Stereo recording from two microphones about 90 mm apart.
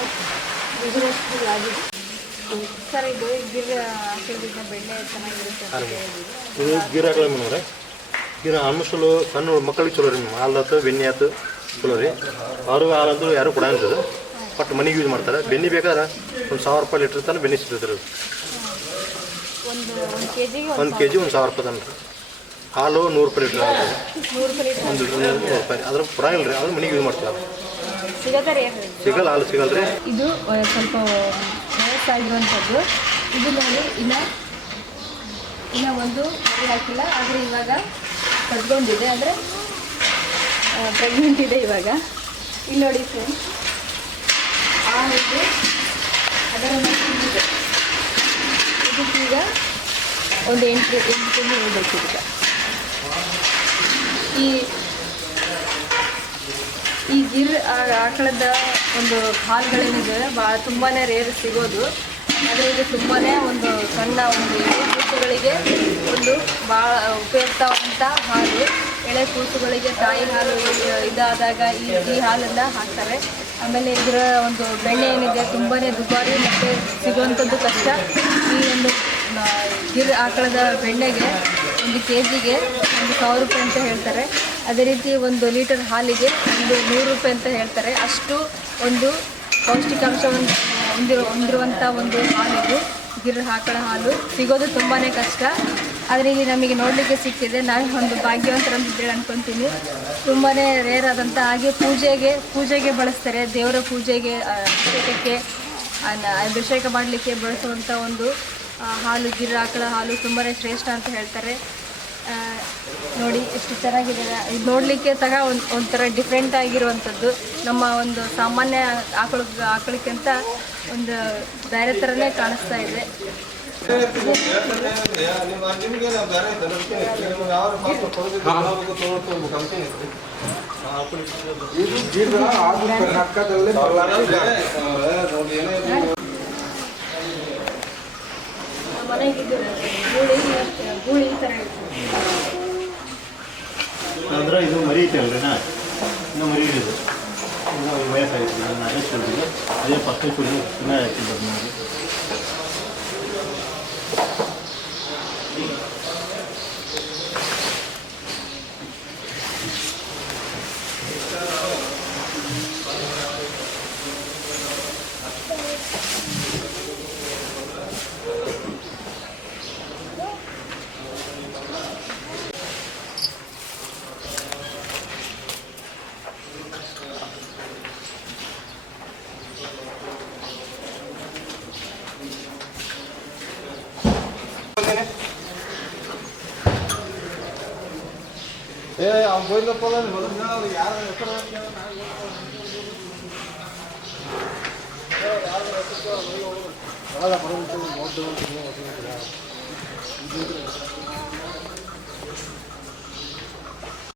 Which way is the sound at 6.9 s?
5° left (ahead or behind).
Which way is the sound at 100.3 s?
20° right (ahead or behind).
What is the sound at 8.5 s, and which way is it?
Speech, 5° right (ahead or behind).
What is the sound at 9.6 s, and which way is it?
Speech, 25° right (ahead or behind).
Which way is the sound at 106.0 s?
10° right (ahead or behind).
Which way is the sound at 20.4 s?
25° right (ahead or behind).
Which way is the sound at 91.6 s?
10° right (ahead or behind).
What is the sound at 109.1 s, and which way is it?
Speech, 10° right (ahead or behind).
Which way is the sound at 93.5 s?
10° right (ahead or behind).